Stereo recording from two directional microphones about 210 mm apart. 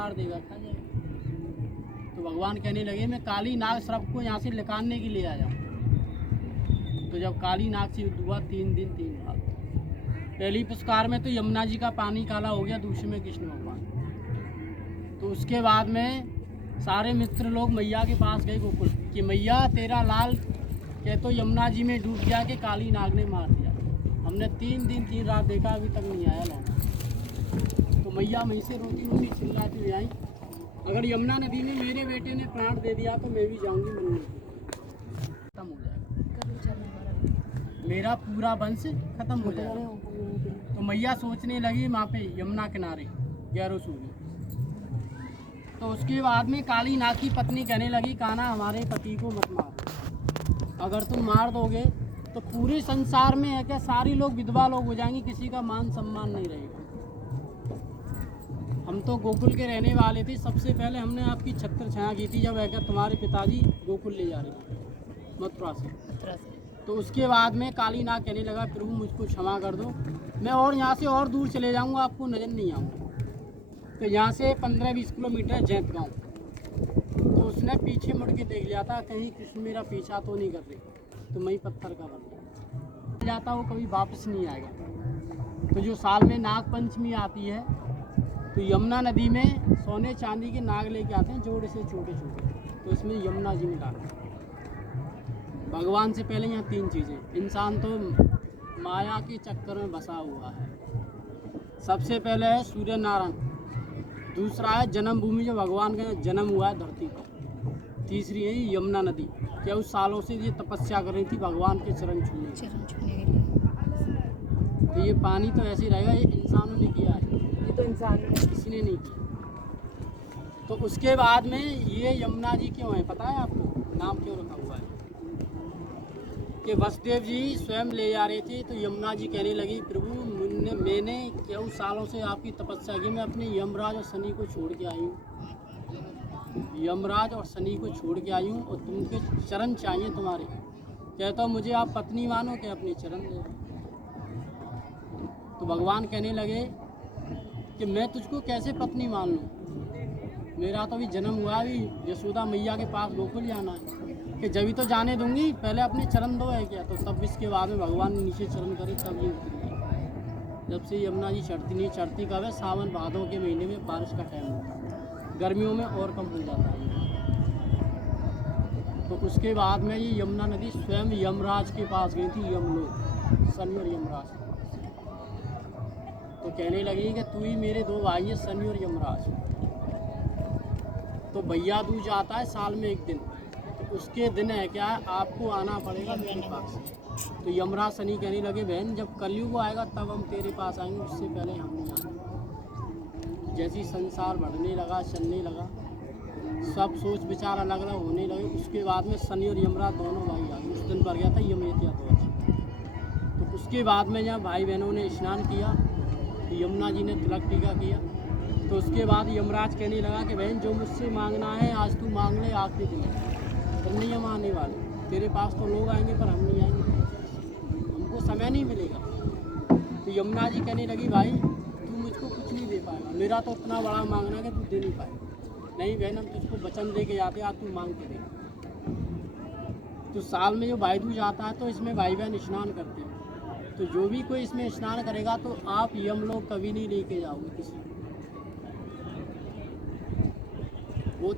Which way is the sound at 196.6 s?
Centre (ahead or behind).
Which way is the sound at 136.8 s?
Centre (ahead or behind).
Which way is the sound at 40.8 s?
Centre (ahead or behind).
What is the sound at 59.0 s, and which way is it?
Speech, centre (ahead or behind).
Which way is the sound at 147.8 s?
Centre (ahead or behind).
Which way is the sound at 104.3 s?
Centre (ahead or behind).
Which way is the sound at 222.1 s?
55° left (ahead or behind).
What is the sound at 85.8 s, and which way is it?
Speech, 5° left (ahead or behind).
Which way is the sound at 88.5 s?
Centre (ahead or behind).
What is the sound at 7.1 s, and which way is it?
Speech, 5° left (ahead or behind).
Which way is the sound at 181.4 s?
Centre (ahead or behind).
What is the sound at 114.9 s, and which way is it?
Speech, centre (ahead or behind).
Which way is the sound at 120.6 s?
Centre (ahead or behind).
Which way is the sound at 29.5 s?
40° right (ahead or behind).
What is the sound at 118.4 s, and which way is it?
Speech, centre (ahead or behind).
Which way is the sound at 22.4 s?
5° left (ahead or behind).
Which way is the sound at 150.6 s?
Centre (ahead or behind).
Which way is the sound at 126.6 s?
Centre (ahead or behind).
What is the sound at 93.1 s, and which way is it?
Speech, 5° left (ahead or behind).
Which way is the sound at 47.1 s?
20° right (ahead or behind).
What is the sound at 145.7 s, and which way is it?
Speech, centre (ahead or behind).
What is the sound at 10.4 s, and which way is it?
Speech, 5° left (ahead or behind).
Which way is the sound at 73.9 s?
Centre (ahead or behind).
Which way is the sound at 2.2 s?
Centre (ahead or behind).